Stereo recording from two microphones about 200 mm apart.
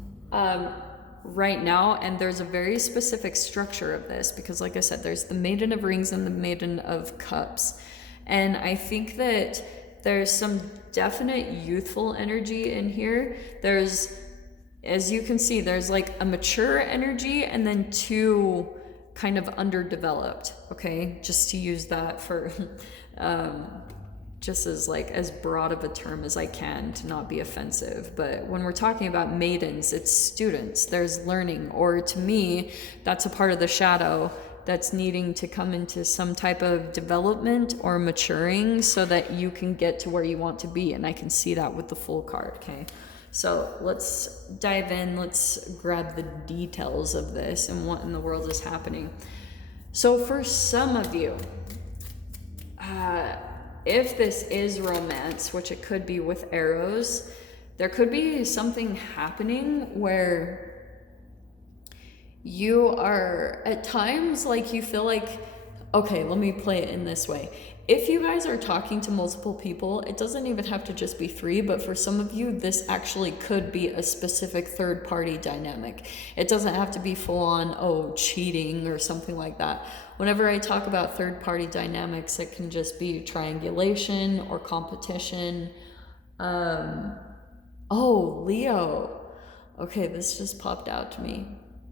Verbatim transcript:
um, right now, and there's a very specific structure of this, because like I said, there's the Maiden of Rings and the Maiden of Cups. And I think that there's some definite youthful energy in here. There's, as you can see, there's like a mature energy and then two kind of underdeveloped, okay? Just to use that for, um, just as like as broad of a term as I can to not be offensive. But when we're talking about maidens, it's students, there's learning, or to me, that's a part of the shadow that's needing to come into some type of development or maturing so that you can get to where you want to be. And I can see that with the Fool card, okay? So let's dive in, let's grab the details of this and what in the world is happening. So for some of you, uh, if this is romance, which it could be with arrows, there could be something happening where you are at times like you feel like, okay, let me play it in this way. If you guys are talking to multiple people, it doesn't even have to just be three, but for some of you, this actually could be a specific third party dynamic. It doesn't have to be full on, oh, cheating or something like that. Whenever I talk about third party dynamics, it can just be triangulation or competition. Um, oh, Leo. Okay, this just popped out to me.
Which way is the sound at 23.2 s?
60° left (ahead or behind).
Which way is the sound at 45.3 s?
35° left (ahead or behind).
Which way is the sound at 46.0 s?
30° left (ahead or behind).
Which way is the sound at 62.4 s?
45° left (ahead or behind).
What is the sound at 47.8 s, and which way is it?
A woman's voice, 55° left (ahead or behind).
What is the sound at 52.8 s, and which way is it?
A woman's voice, 55° left (ahead or behind).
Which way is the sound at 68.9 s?
35° left (ahead or behind).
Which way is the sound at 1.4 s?
60° left (ahead or behind).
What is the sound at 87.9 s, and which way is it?
A woman's voice, 30° left (ahead or behind).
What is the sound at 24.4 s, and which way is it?
A woman's voice, 55° left (ahead or behind).